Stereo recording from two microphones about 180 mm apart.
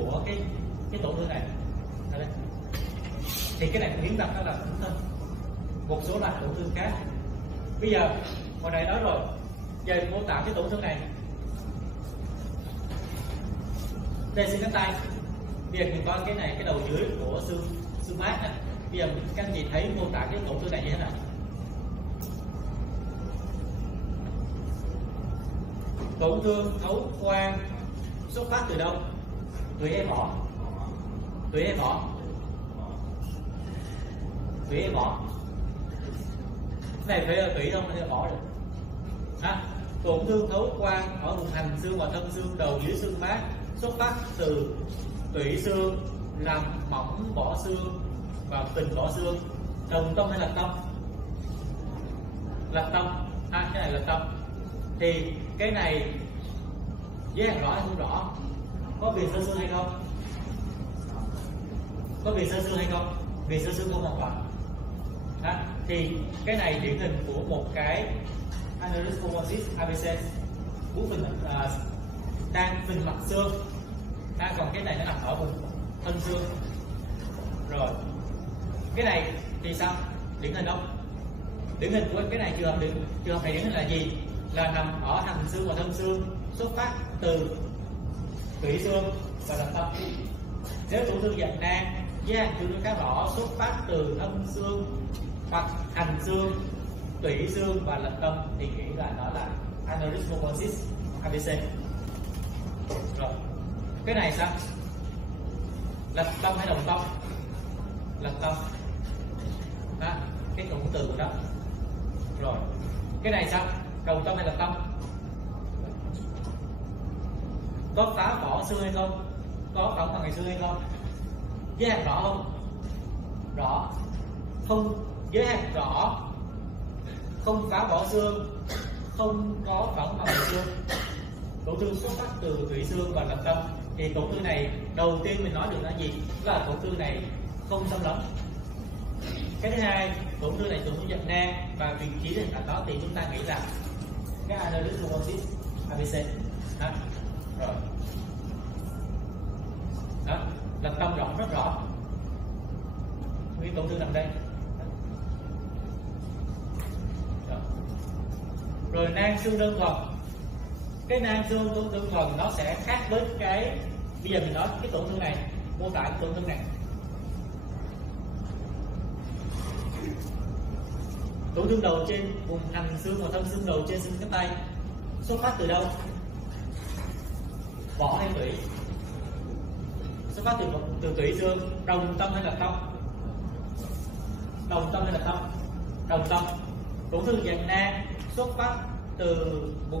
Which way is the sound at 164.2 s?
Centre (ahead or behind).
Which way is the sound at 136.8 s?
Centre (ahead or behind).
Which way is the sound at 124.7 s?
Centre (ahead or behind).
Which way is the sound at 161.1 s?
Centre (ahead or behind).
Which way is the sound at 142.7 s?
Centre (ahead or behind).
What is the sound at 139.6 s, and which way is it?
A woman's voice, centre (ahead or behind).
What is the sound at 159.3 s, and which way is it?
A man's voice, centre (ahead or behind).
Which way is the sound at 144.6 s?
Centre (ahead or behind).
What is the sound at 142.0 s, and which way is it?
A man's voice, centre (ahead or behind).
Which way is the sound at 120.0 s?
Centre (ahead or behind).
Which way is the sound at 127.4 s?
Centre (ahead or behind).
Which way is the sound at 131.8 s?
Centre (ahead or behind).